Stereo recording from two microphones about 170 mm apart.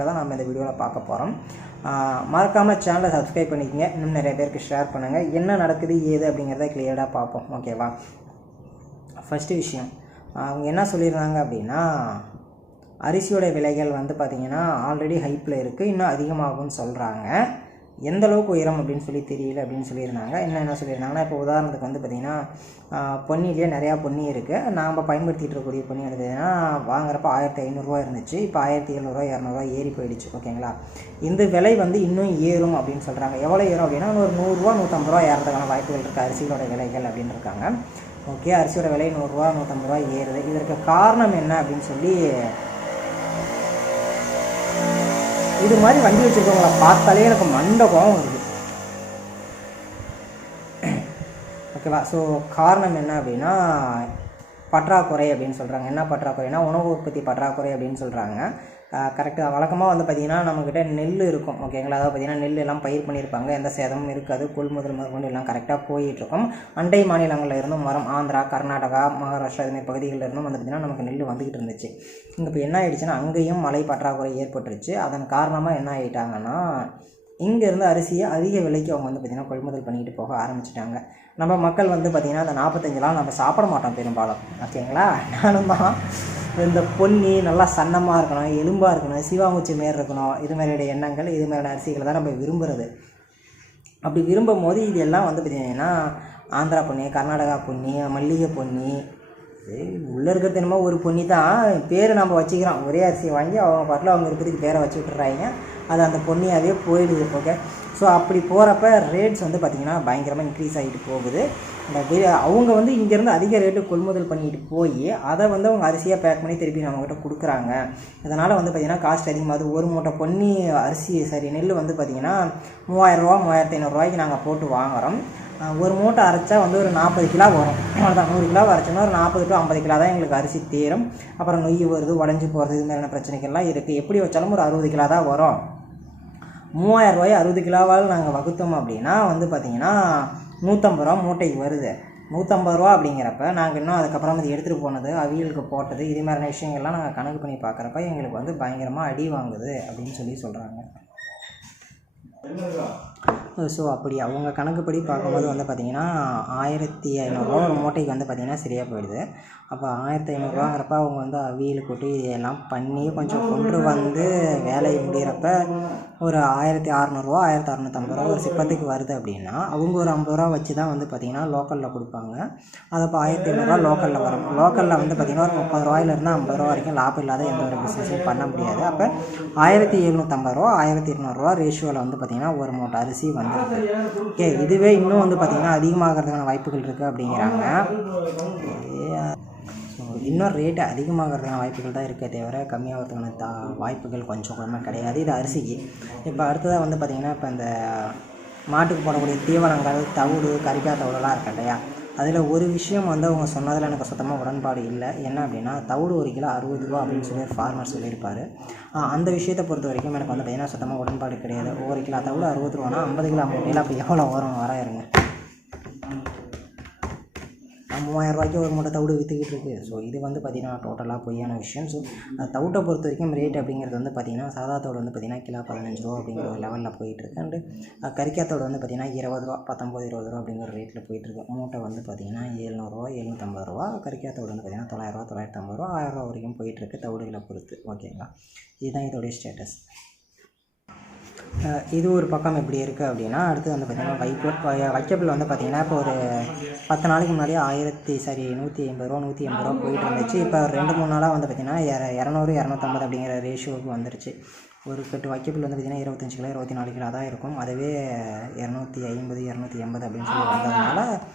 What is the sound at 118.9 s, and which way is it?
Speech, 15° left (ahead or behind).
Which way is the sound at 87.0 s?
10° left (ahead or behind).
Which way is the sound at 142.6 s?
15° left (ahead or behind).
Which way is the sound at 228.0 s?
Centre (ahead or behind).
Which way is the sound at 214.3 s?
Centre (ahead or behind).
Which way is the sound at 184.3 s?
Centre (ahead or behind).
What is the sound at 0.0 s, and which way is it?
Speech, 15° left (ahead or behind).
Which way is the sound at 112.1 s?
15° left (ahead or behind).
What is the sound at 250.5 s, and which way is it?
Speech, centre (ahead or behind).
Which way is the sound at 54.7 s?
15° left (ahead or behind).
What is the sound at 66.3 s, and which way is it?
A man's voice, 10° left (ahead or behind).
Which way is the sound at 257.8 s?
10° left (ahead or behind).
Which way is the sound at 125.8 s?
15° left (ahead or behind).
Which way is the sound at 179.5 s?
Centre (ahead or behind).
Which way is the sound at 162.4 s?
Centre (ahead or behind).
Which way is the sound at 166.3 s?
5° right (ahead or behind).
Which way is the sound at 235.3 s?
5° right (ahead or behind).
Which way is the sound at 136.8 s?
15° left (ahead or behind).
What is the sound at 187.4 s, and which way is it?
A woman's voice, 10° left (ahead or behind).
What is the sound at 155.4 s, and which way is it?
Speech, 15° left (ahead or behind).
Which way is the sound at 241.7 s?
Centre (ahead or behind).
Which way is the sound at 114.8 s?
10° left (ahead or behind).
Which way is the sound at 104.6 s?
15° left (ahead or behind).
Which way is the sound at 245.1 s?
Centre (ahead or behind).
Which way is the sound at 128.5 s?
10° left (ahead or behind).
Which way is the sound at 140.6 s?
10° left (ahead or behind).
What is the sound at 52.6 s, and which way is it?
A man's voice, 15° left (ahead or behind).